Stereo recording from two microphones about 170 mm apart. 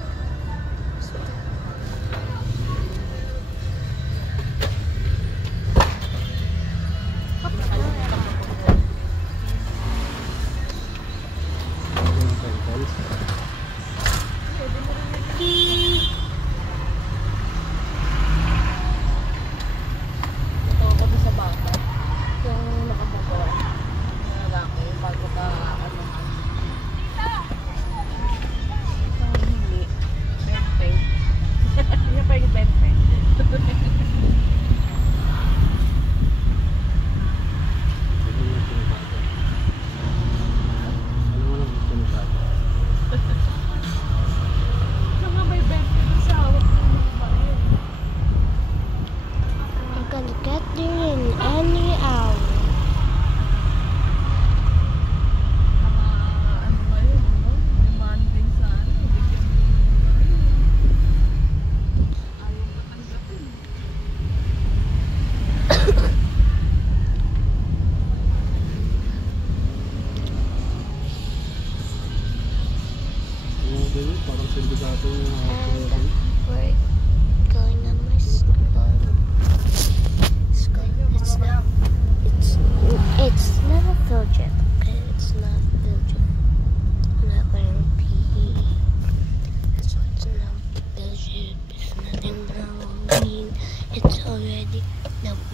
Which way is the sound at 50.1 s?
30° left (ahead or behind).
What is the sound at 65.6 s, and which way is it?
Cough, 5° right (ahead or behind).